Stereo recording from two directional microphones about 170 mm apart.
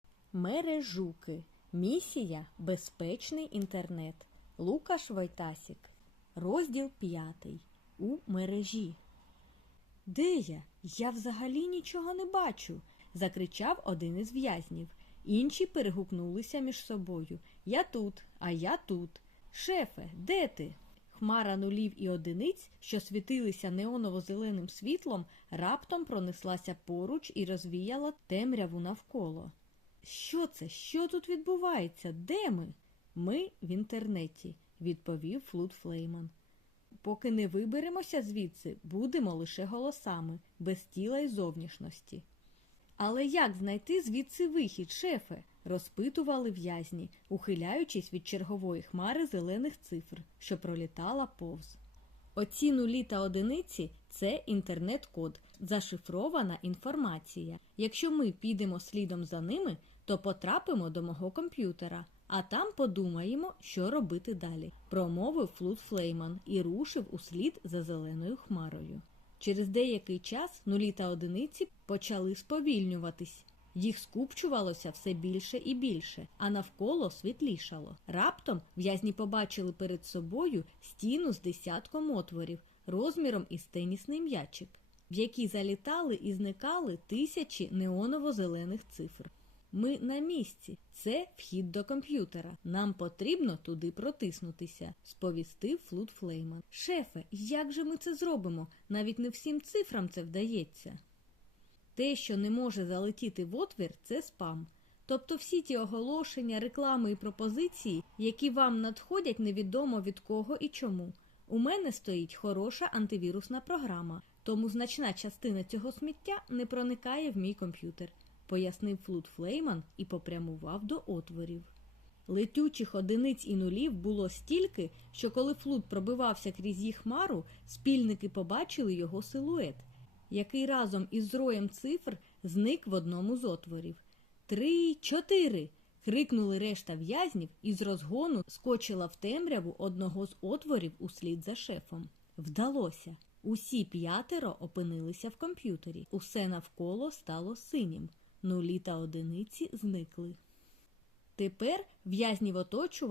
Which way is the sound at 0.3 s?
30° left (ahead or behind).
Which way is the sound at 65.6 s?
40° left (ahead or behind).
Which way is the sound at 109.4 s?
45° left (ahead or behind).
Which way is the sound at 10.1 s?
40° left (ahead or behind).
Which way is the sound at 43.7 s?
45° left (ahead or behind).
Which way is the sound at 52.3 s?
35° left (ahead or behind).